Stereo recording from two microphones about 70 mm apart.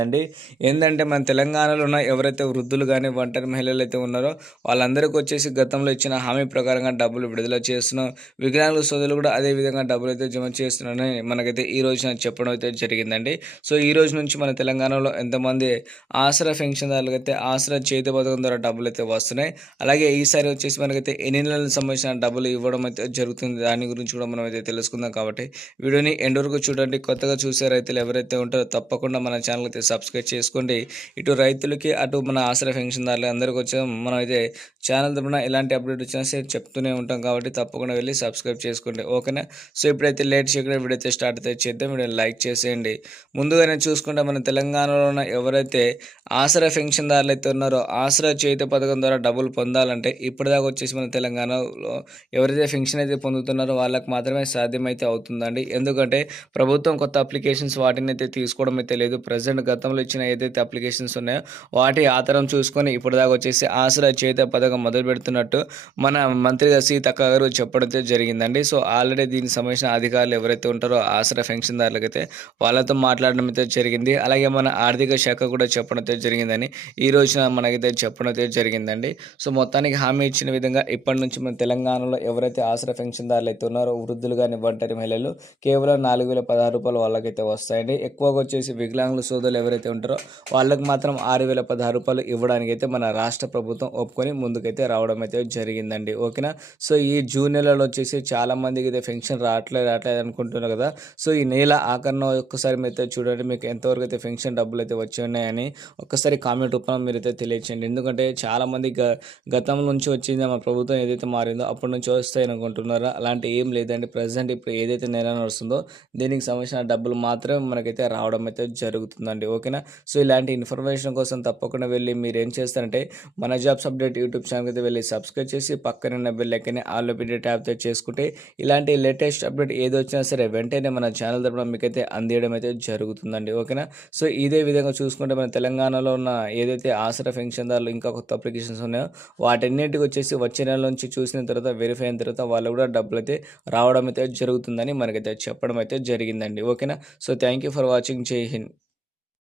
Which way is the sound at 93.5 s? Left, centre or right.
Right.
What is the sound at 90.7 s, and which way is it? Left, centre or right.
A man's voice, right.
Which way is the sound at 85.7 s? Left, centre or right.
Left.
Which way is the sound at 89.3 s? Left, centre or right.
Right.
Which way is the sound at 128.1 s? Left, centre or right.
Right.